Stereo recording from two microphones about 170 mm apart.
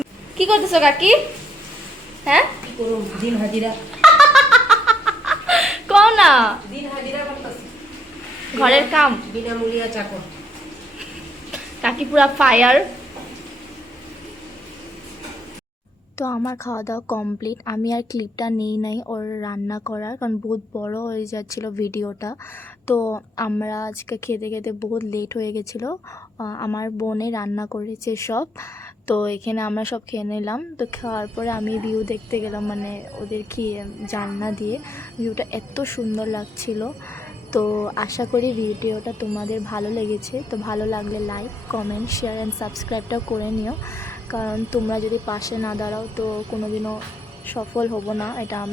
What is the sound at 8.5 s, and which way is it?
A woman's voice, centre (ahead or behind).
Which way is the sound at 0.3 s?
5° right (ahead or behind).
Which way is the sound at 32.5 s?
15° left (ahead or behind).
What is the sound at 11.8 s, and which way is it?
A woman's voice, 5° right (ahead or behind).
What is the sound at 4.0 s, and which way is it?
Laughter, centre (ahead or behind).